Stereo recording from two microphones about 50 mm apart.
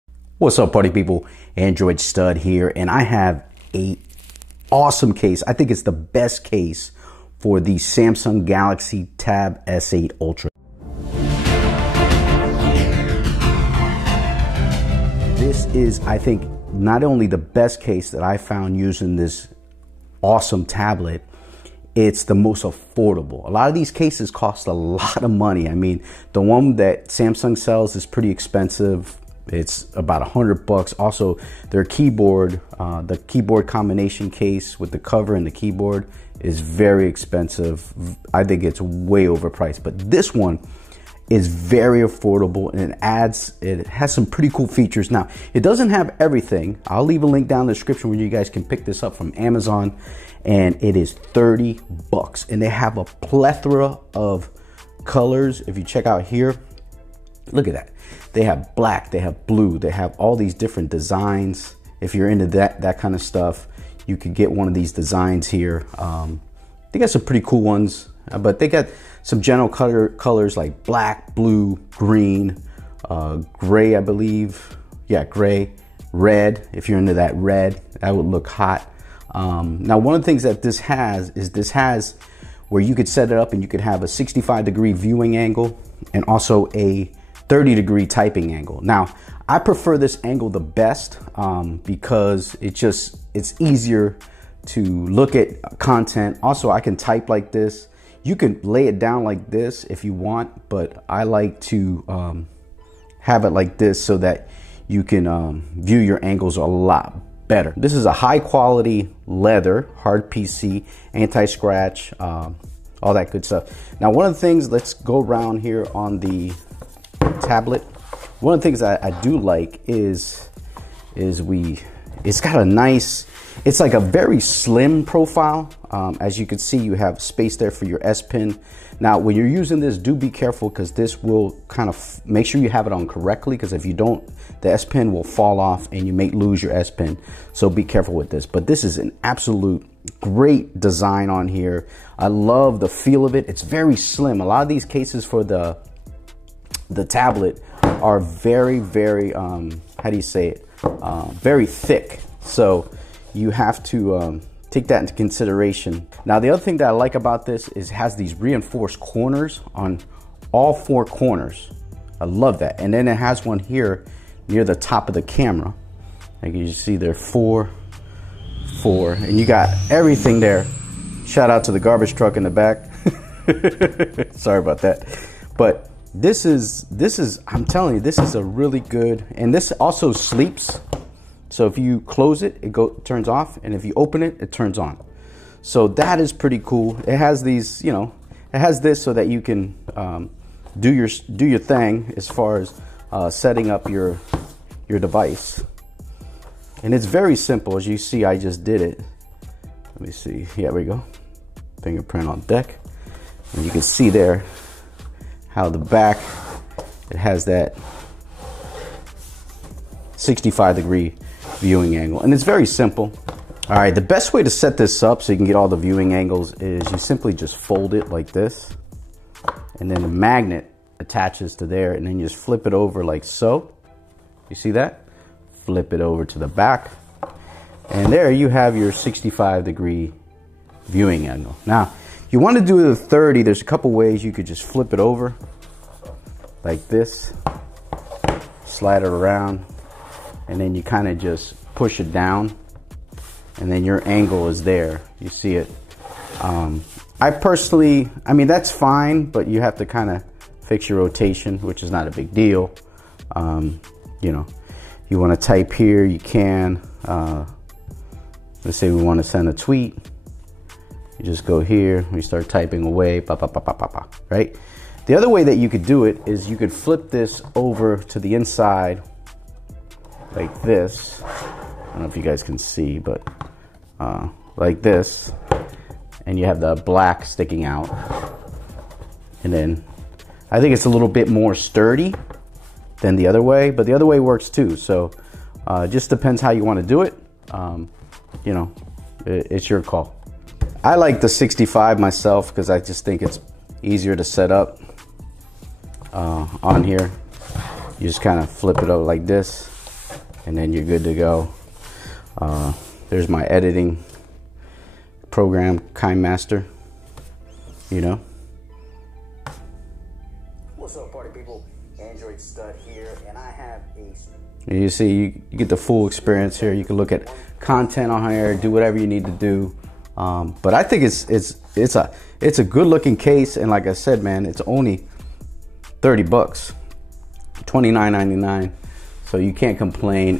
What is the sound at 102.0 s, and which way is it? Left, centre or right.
Speech, right.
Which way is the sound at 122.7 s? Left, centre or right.
Right.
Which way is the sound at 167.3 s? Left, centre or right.
Right.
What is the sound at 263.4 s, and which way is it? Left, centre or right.
Speech, right.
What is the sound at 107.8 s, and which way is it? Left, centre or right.
Speech, right.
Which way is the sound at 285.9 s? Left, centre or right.
Right.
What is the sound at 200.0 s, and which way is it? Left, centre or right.
Speech, right.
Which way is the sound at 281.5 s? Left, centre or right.
Right.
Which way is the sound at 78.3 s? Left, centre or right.
Right.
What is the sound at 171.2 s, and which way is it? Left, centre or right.
Speech, right.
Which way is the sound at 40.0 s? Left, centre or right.
Right.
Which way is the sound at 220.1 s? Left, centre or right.
Right.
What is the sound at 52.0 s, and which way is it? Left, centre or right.
Speech, right.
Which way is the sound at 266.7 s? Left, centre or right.
Centre.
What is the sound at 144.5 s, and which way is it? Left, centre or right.
Speech, right.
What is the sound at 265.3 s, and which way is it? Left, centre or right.
Speech, right.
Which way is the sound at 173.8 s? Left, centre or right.
Right.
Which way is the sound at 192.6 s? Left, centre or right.
Right.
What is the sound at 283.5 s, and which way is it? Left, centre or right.
Speech, right.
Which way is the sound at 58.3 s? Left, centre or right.
Right.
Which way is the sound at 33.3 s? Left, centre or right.
Right.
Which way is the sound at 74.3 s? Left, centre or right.
Right.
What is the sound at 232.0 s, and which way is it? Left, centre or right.
Speech, right.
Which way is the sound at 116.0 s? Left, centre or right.
Right.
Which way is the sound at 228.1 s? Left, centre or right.
Right.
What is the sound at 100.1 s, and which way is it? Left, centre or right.
Speech, right.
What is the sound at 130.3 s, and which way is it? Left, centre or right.
Speech, right.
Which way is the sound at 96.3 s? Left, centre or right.
Right.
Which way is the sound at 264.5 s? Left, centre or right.
Right.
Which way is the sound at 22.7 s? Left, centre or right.
Right.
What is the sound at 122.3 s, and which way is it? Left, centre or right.
Speech, right.